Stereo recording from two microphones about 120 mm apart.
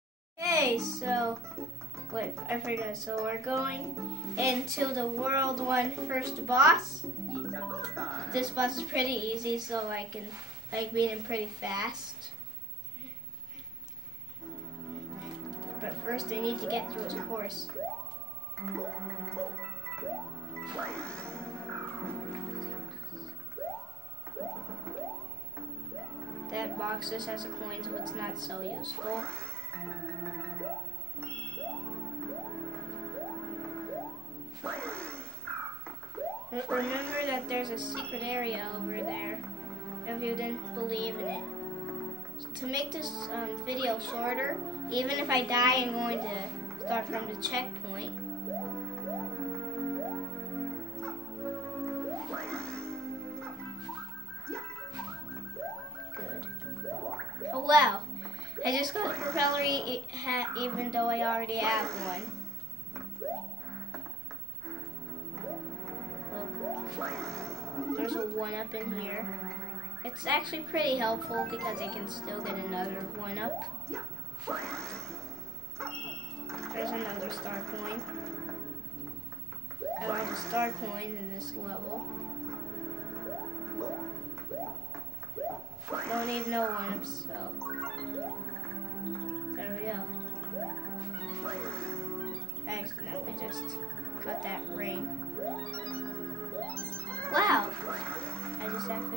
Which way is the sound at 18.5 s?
5° left (ahead or behind).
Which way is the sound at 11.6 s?
35° right (ahead or behind).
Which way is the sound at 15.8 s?
5° right (ahead or behind).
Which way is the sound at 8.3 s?
35° right (ahead or behind).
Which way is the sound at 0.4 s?
25° right (ahead or behind).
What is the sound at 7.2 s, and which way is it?
Speech, 5° left (ahead or behind).